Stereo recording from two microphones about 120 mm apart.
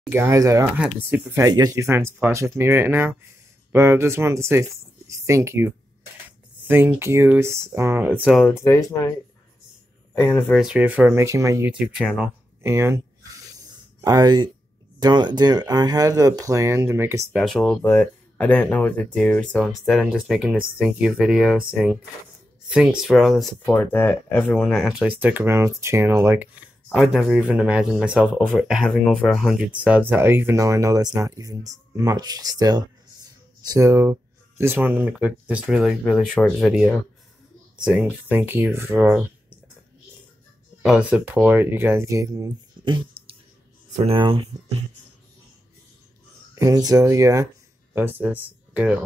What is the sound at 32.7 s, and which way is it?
Speech, 35° right (ahead or behind).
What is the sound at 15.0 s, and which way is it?
Speech, 35° right (ahead or behind).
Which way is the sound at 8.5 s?
25° left (ahead or behind).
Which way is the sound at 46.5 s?
30° right (ahead or behind).